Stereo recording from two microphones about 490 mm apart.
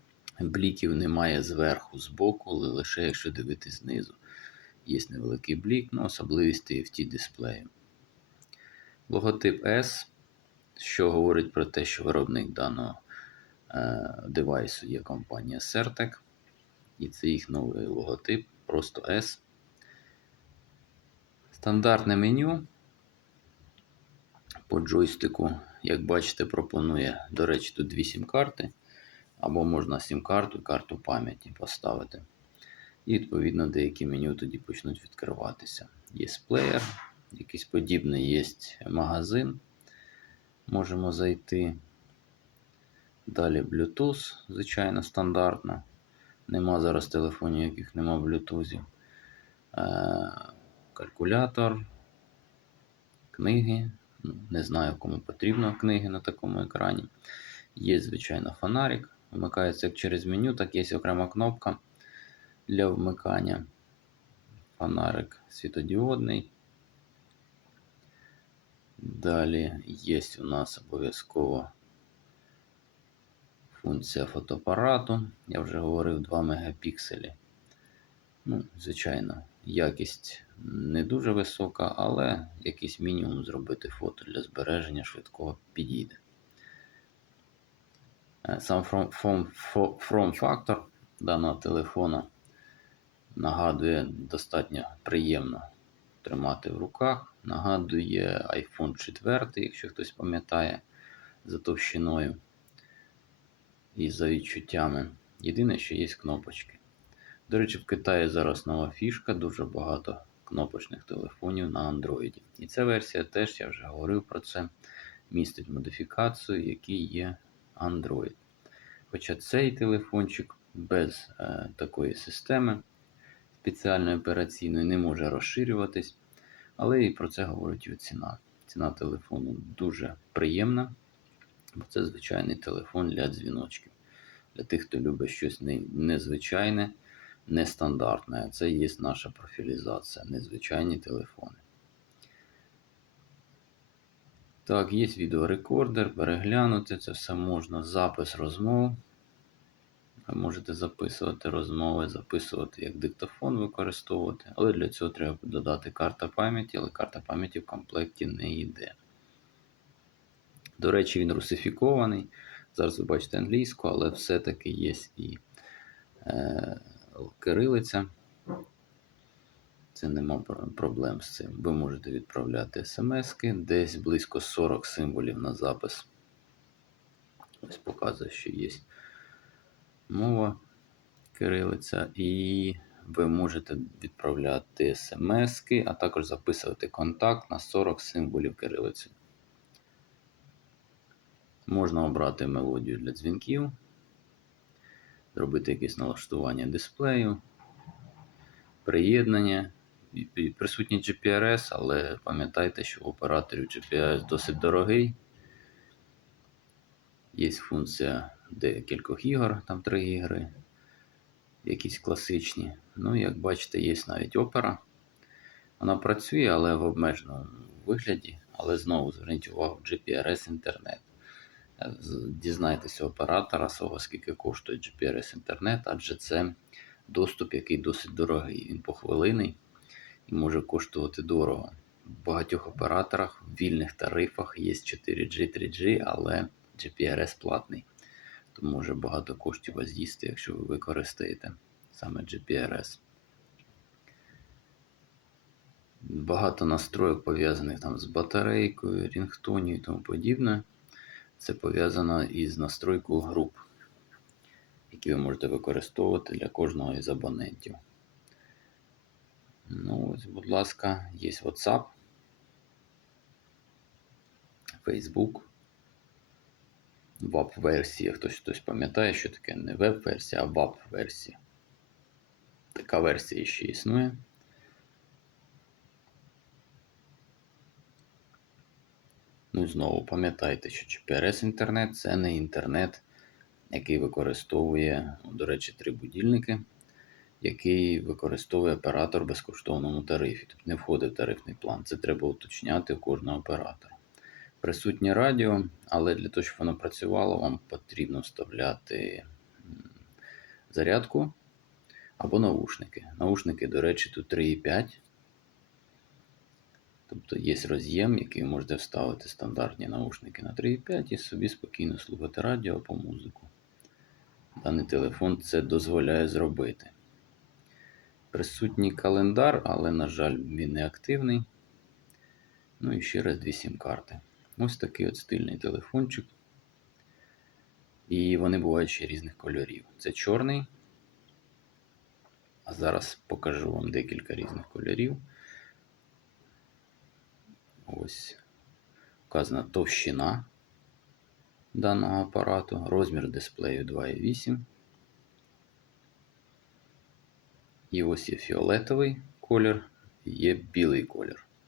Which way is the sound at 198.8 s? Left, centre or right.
Right.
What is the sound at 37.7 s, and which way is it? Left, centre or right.
Speech, right.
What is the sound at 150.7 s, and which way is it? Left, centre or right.
Speech, right.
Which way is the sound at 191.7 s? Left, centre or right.
Right.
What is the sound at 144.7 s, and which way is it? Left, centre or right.
Speech, right.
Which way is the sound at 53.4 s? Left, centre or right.
Right.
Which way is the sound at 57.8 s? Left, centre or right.
Right.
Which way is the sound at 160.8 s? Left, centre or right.
Right.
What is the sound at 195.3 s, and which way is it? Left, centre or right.
Speech, right.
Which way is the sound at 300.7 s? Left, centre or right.
Right.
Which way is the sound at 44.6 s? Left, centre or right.
Right.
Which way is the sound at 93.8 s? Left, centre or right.
Right.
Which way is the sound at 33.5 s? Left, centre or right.
Right.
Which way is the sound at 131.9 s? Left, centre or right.
Right.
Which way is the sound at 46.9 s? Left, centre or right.
Right.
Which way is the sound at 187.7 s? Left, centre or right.
Right.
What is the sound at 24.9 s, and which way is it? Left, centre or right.
Speech, right.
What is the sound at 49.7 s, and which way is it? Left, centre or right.
Speech, right.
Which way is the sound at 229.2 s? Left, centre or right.
Right.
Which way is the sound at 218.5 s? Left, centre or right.
Right.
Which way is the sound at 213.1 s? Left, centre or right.
Right.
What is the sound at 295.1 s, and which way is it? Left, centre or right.
Speech, right.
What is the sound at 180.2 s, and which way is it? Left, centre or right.
Speech, right.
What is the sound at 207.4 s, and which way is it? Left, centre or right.
Speech, right.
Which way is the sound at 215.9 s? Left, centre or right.
Right.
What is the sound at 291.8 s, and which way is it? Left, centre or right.
Speech, right.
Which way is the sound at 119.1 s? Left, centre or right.
Right.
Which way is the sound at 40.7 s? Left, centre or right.
Right.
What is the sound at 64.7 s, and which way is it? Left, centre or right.
Speech, right.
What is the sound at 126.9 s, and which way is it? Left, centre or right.
Speech, right.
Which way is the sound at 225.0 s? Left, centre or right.
Right.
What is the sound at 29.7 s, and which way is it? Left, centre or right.
Speech, right.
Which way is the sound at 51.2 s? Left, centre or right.
Right.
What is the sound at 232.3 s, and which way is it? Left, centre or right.
Speech, right.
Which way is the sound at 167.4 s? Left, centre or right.
Right.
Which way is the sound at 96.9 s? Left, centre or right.
Right.